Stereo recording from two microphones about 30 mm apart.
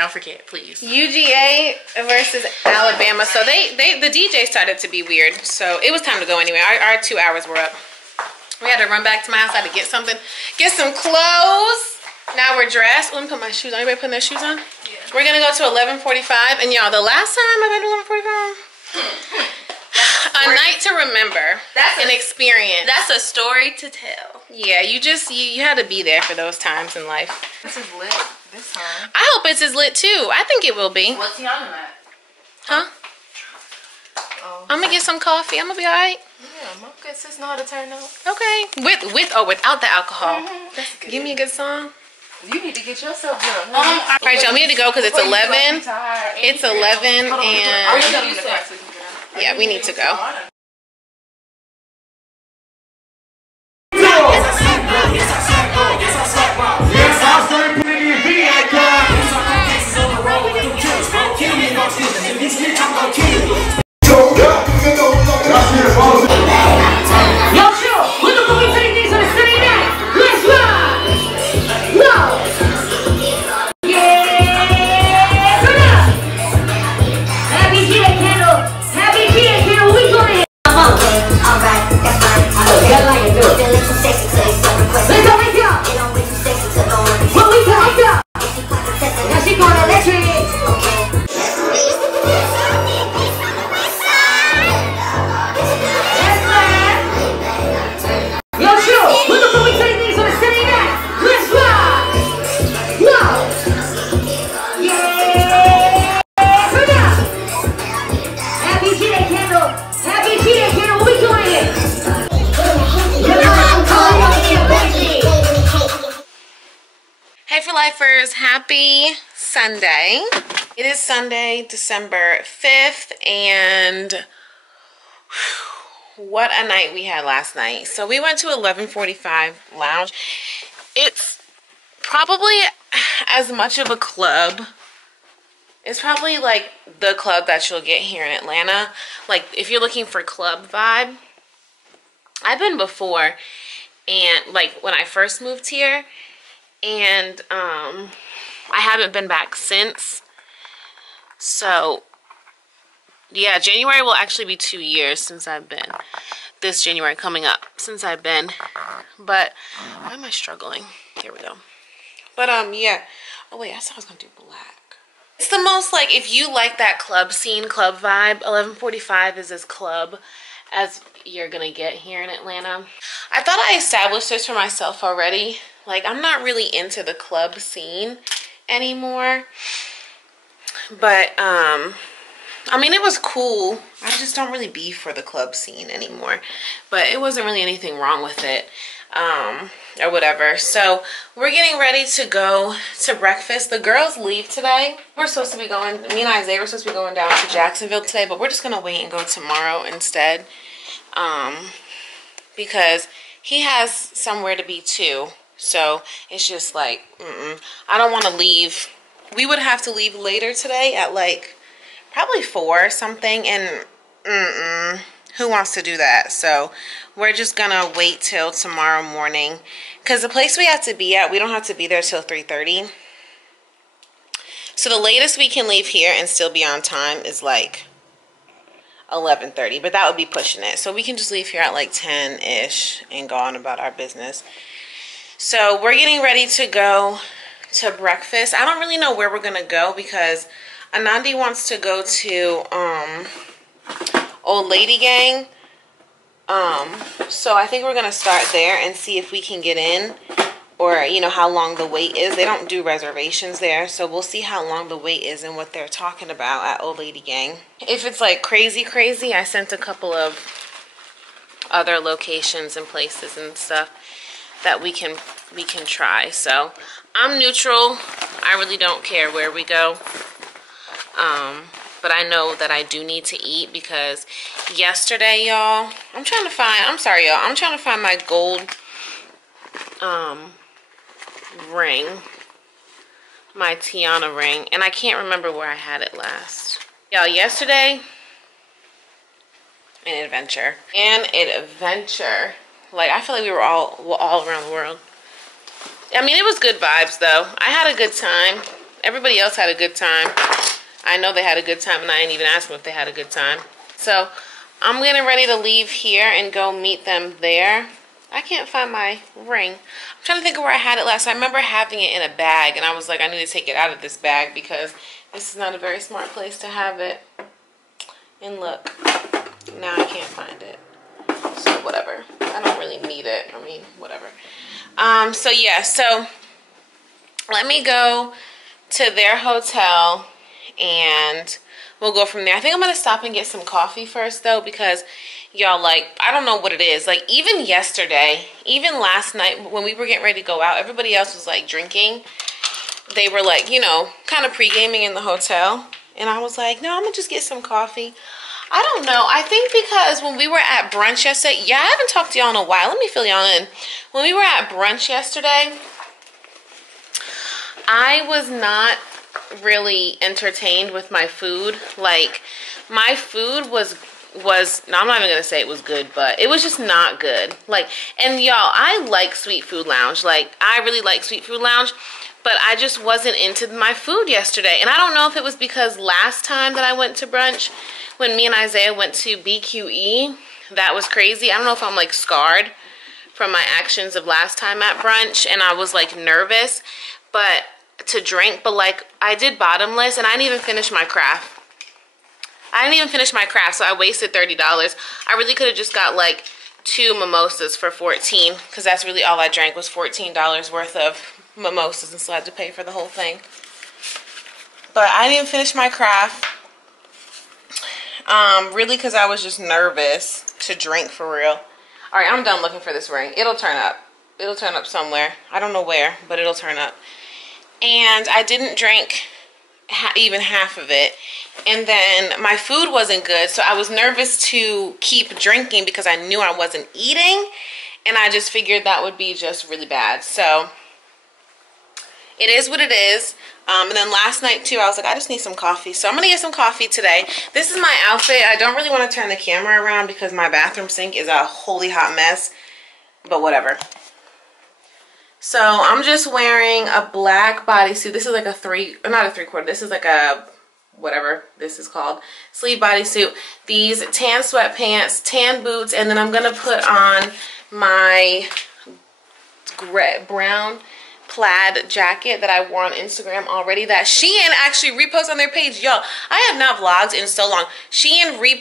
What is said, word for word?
Don't forget, please. U G A versus Alabama. So they, they the D J started to be weird. So it was time to go anyway. Our, our two hours were up. We had to run back to my house. I had to get something, get some clothes. Now we're dressed. Let me put my shoes on. Everybody putting their shoes on? Yeah. We're gonna go to eleven forty-five. And y'all, the last time I went to eleven forty-five, a night to remember. That's an a, experience. That's a story to tell. Yeah, you just you, you had to be there for those times in life. This is lit this time. I hope it's as lit too. I think it will be. What's Tiana at? Huh? Oh. I'm gonna get some coffee. I'm gonna be all right. Yeah, my good sis know how to turn up. Okay. With with oh without the alcohol. Mm-hmm. That's good. Give me a good song. You need to get yourself drunk. Um, all right, y'all. We need to go because it's eleven. It's eleven and yeah, we need to go. Lifers, happy Sunday. It is Sunday, December fifth, and whew, what a night we had last night. So we went to eleven forty-five Lounge. It's probably as much of a club. It's probably like the club that you'll get here in Atlanta. Like if you're looking for club vibe, I've been before, and like when I first moved here, and um I haven't been back since. So yeah, January will actually be two years since I've been. This January coming up since I've been. But why am I struggling? Here we go. But um yeah. Oh wait, I said I was gonna do black. It's the most like, if you like that club scene, club vibe, eleven forty-five is as club as you're gonna get here in Atlanta. I thought I established this for myself already. Like, I'm not really into the club scene anymore. But, um, I mean, it was cool. I just don't really be for the club scene anymore. But it wasn't really anything wrong with it, um, or whatever. So, we're getting ready to go to breakfast. The girls leave today. We're supposed to be going, me and Isaiah were supposed to be going down to Jacksonville today. But we're just going to wait and go tomorrow instead. Um, because he has somewhere to be too. So it's just like, mm-mm. I don't want to leave. We would have to leave later today at like probably four or something. And mm-mm, who wants to do that? So we're just going to wait till tomorrow morning. Because the place we have to be at, we don't have to be there till three thirty. So the latest we can leave here and still be on time is like eleven thirty. But that would be pushing it. So we can just leave here at like ten-ish and go on about our business. So we're getting ready to go to breakfast. I don't really know where we're going to go because Anandi wants to go to um, Old Lady Gang. Um, so I think we're going to start there and see if we can get in, or, you know, how long the wait is. They don't do reservations there, so we'll see how long the wait is and what they're talking about at Old Lady Gang. If it's like crazy, crazy, I sent a couple of other locations and places and stuff that we can we can try. So I'm neutral. I really don't care where we go. Um, but I know that I do need to eat, because yesterday, y'all, I'm trying to find, I'm sorry, y'all, I'm trying to find my gold um, ring, my Tiana ring, and I can't remember where I had it last. Y'all, yesterday, an adventure. An adventure. Like, I feel like we were all, all around the world. I mean, it was good vibes, though. I had a good time. Everybody else had a good time. I know they had a good time, and I didn't even ask them if they had a good time. So I'm getting ready to leave here and go meet them there. I can't find my ring. I'm trying to think of where I had it last. I remember having it in a bag, and I was like, I need to take it out of this bag, because this is not a very smart place to have it. And look, now I can't find it. So whatever. I don't really need it. I mean, whatever. Um, so yeah, so let me go to their hotel, and we'll go from there. I think I'm going to stop and get some coffee first, though, because, y'all, like, I don't know what it is. Like, even yesterday, even last night when we were getting ready to go out, everybody else was, like, drinking. They were, like, you know, kind of pre-gaming in the hotel. And I was like, no, I'm going to just get some coffee. I don't know. I think because when we were at brunch yesterday, yeah, I haven't talked to y'all in a while. Let me fill y'all in. When we were at brunch yesterday, I was not really entertained with my food. Like, my food was was no, I'm not even gonna say it was good, but it was just not good. Like, and y'all, I like Sweet Food Lounge. Like, I really like Sweet Food Lounge, but I just wasn't into my food yesterday. And I don't know if it was because last time that I went to brunch, when me and Isaiah went to B Q E, that was crazy. I don't know if I'm like scarred from my actions of last time at brunch, and I was like nervous but to drink, but like I did bottomless, and I didn't even finish my craft. I didn't even finish my craft, so I wasted thirty dollars. I really could have just got like two mimosas for fourteen dollars, because that's really all I drank was fourteen dollars worth of mimosas, and still had to pay for the whole thing. But I didn't finish my craft, um, really because I was just nervous to drink for real. All right, I'm done looking for this ring. It'll turn up. It'll turn up somewhere. I don't know where, but it'll turn up. And I didn't drink ha even half of it. And then my food wasn't good, so I was nervous to keep drinking because I knew I wasn't eating. And I just figured that would be just really bad. So it is what it is. Um, and then last night too, I was like, I just need some coffee. So I'm going to get some coffee today. This is my outfit. I don't really want to turn the camera around because my bathroom sink is a holy hot mess. But whatever. So I'm just wearing a black bodysuit. This is like a three, not a three quarter. This is like a, whatever this is called, sleeve bodysuit. These tan sweatpants, tan boots, and then I'm going to put on my gray, brown plaid jacket that I wore on Instagram already, that Shein actually reposted on their page. Y'all, I have not vlogged in so long. Shein reposted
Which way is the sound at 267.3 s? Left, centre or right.
Right.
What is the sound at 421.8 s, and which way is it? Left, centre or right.
A woman's voice, centre.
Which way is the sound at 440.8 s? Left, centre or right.
Left.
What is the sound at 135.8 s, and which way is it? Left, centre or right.
A woman's voice, left.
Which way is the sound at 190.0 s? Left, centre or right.
Centre.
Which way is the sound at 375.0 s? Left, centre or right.
Left.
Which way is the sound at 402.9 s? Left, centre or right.
Centre.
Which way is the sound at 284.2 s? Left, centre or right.
Left.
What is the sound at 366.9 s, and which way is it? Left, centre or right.
Speech, left.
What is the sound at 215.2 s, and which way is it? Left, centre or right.
A woman's voice, centre.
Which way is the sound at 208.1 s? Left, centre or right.
Right.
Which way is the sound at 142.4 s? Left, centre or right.
Centre.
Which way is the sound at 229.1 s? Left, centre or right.
Right.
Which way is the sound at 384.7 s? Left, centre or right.
Left.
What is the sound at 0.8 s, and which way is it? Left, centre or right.
A woman's voice, left.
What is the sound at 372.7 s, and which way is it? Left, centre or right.
Speech, left.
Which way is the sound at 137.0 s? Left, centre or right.
Centre.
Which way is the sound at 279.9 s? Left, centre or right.
Left.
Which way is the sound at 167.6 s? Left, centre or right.
Centre.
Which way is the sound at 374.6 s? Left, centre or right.
Centre.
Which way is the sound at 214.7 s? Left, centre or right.
Centre.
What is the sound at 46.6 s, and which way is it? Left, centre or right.
A woman's voice, right.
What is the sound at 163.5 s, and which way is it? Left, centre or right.
Speech, centre.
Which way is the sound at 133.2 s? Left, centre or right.
Left.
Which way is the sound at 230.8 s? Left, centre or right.
Centre.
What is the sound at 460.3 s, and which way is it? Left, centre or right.
A woman's voice, left.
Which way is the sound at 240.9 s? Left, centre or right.
Centre.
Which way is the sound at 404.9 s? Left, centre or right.
Centre.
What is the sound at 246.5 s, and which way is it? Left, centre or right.
Speech, centre.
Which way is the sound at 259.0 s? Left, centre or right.
Right.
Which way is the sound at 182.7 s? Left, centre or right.
Centre.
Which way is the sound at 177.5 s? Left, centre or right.
Centre.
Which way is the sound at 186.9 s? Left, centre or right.
Centre.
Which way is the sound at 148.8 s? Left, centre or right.
Centre.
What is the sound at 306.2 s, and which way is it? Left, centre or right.
A woman's voice, centre.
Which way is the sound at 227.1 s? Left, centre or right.
Right.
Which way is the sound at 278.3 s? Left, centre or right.
Left.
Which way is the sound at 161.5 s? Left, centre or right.
Centre.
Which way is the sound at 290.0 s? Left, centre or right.
Centre.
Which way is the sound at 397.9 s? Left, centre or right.
Centre.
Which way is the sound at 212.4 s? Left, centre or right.
Centre.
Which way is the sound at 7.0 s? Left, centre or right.
Centre.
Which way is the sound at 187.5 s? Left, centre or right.
Centre.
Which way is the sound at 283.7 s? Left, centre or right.
Left.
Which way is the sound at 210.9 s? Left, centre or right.
Centre.